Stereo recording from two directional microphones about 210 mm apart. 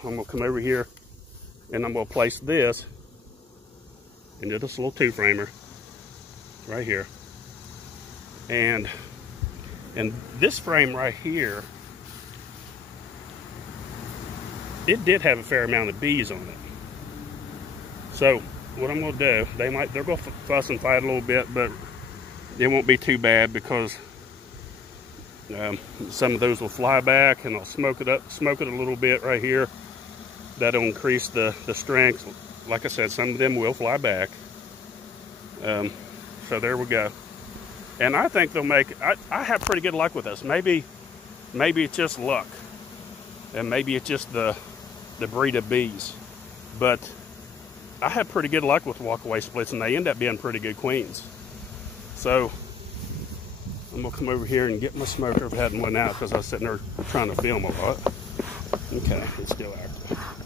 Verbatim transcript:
I'm gonna come over here and I'm gonna place this into this little two framer right here. And and this frame right here, it did have a fair amount of bees on it. So what I'm gonna do, they might they're gonna fuss and fight a little bit, but it won't be too bad because um, some of those will fly back, and I'll smoke it up, smoke it a little bit right here. That'll increase the, the strength. Like I said, some of them will fly back. Um, so there we go. And I think they'll make, I, I have pretty good luck with this. Maybe maybe it's just luck. And maybe it's just the, the breed of bees. But I have pretty good luck with walkaway splits, and they end up being pretty good queens. So I'm gonna come over here and get my smoker. I've had one out because I was sitting there trying to film a lot. Okay, it's still active.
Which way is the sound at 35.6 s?
20° right (ahead or behind).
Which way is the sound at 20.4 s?
10° right (ahead or behind).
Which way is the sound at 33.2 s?
20° right (ahead or behind).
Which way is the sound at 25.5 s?
20° right (ahead or behind).